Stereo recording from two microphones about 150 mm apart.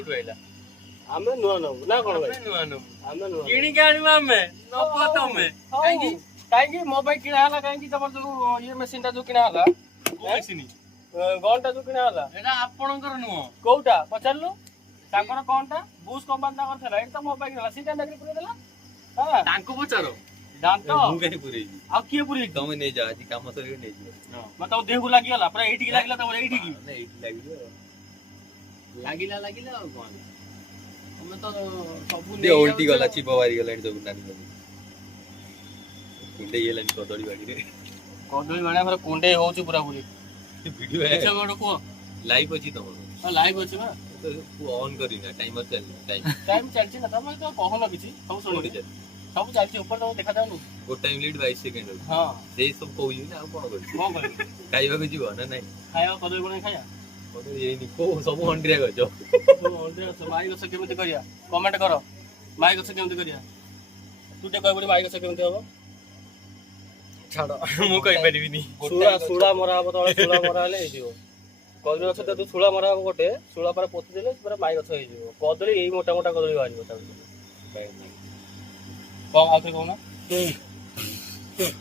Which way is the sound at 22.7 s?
40° right (ahead or behind).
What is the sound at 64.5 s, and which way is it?
Speech, 30° left (ahead or behind).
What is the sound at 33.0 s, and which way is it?
Speech, 45° right (ahead or behind).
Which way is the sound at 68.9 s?
25° left (ahead or behind).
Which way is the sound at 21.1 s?
40° right (ahead or behind).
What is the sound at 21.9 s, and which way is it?
Speech, 5° left (ahead or behind).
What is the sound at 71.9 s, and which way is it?
Speech, 15° left (ahead or behind).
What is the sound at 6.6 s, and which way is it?
Speech, centre (ahead or behind).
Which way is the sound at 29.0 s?
15° right (ahead or behind).